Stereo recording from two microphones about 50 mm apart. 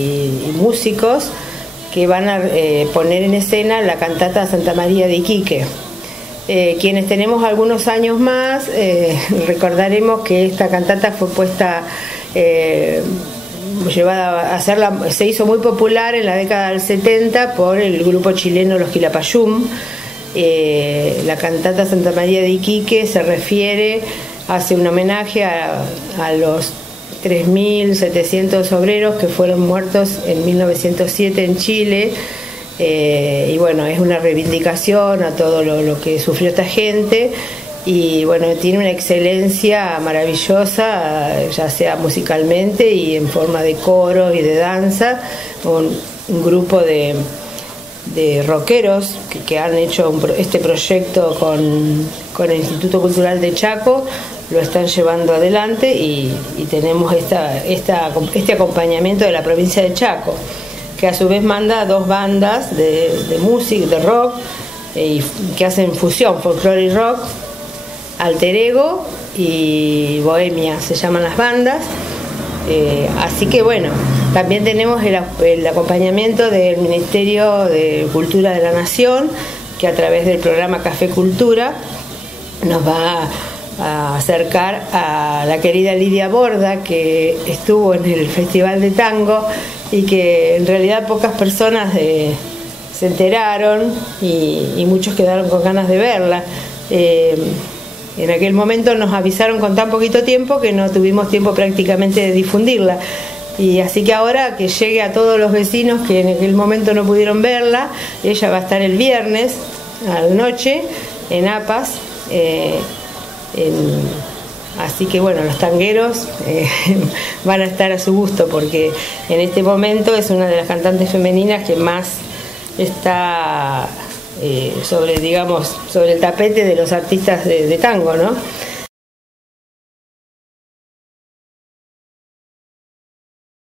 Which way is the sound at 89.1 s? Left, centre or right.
Right.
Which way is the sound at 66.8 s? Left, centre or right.
Centre.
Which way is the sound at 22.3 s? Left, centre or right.
Centre.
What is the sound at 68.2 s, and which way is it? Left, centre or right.
A woman's voice, centre.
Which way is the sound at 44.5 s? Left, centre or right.
Centre.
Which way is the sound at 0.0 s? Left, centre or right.
Centre.